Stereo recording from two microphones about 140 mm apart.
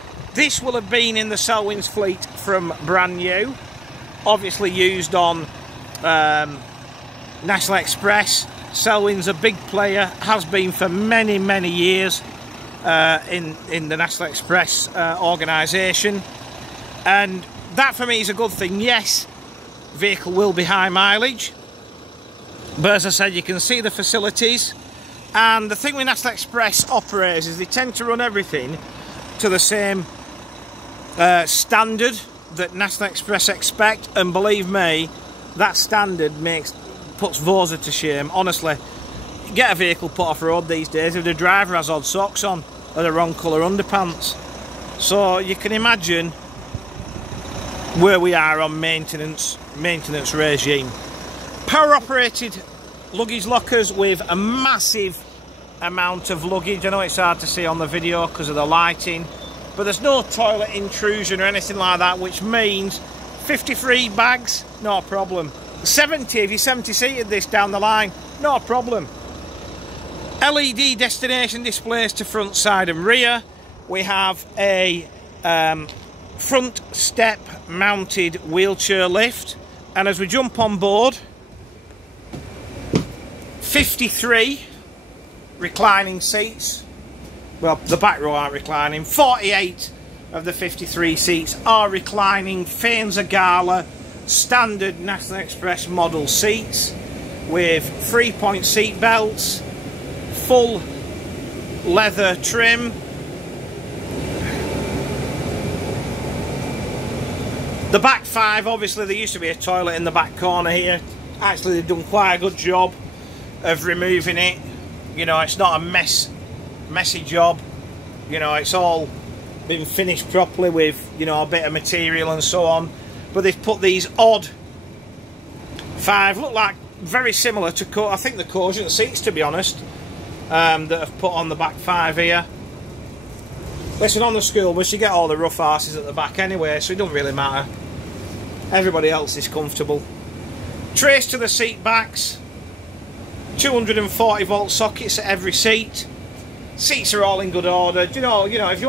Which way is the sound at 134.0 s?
40° left (ahead or behind).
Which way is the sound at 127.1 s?
10° left (ahead or behind).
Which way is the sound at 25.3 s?
Centre (ahead or behind).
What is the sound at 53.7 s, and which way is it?
Speech, 35° left (ahead or behind).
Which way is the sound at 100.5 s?
15° right (ahead or behind).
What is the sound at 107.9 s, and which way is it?
Speech, 5° left (ahead or behind).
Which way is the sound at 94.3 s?
10° right (ahead or behind).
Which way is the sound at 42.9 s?
Centre (ahead or behind).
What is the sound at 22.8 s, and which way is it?
Speech, 10° right (ahead or behind).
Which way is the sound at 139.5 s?
10° left (ahead or behind).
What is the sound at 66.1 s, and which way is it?
Speech, 15° left (ahead or behind).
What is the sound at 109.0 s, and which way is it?
Speech, 5° left (ahead or behind).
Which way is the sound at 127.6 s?
10° left (ahead or behind).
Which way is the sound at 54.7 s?
25° left (ahead or behind).